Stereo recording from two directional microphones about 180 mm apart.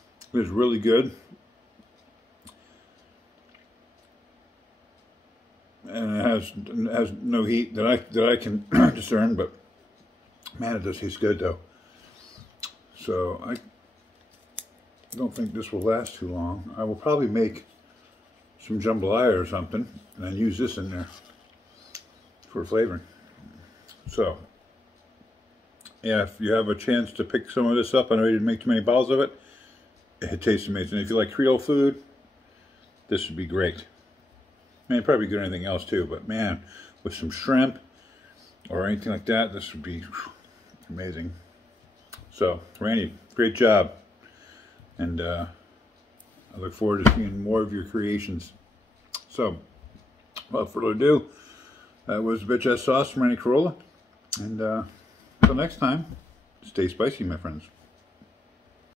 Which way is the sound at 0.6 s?
15° right (ahead or behind).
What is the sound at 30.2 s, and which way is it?
Speech, 30° left (ahead or behind).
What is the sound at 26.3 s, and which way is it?
Speech, 5° right (ahead or behind).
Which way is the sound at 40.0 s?
20° right (ahead or behind).